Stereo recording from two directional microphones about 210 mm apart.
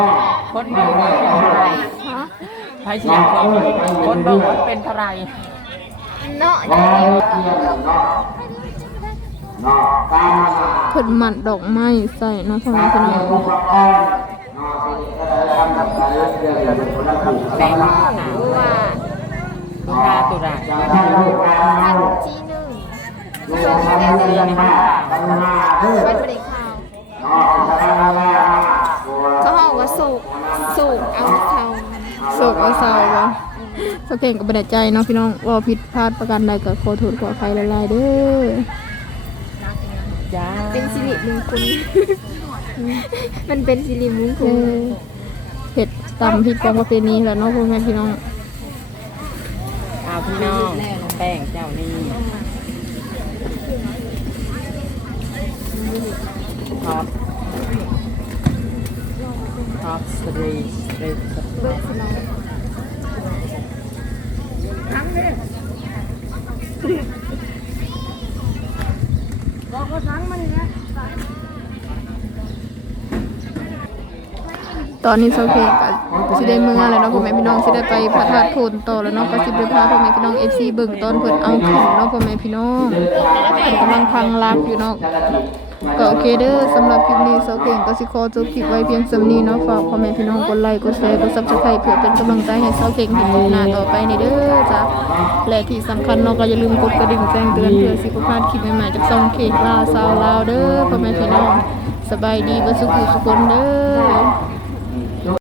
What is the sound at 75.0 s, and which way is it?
A woman's voice, 5° right (ahead or behind).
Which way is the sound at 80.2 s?
Centre (ahead or behind).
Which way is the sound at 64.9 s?
55° right (ahead or behind).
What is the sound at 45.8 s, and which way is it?
Speech, 20° left (ahead or behind).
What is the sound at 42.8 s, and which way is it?
Speech, 50° left (ahead or behind).